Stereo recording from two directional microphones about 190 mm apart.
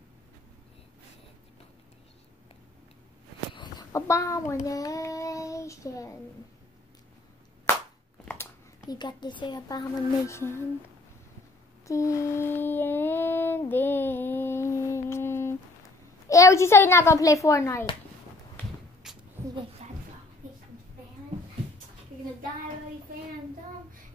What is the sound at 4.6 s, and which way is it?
Child singing, 20° left (ahead or behind).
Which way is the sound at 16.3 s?
15° left (ahead or behind).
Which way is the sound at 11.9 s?
15° left (ahead or behind).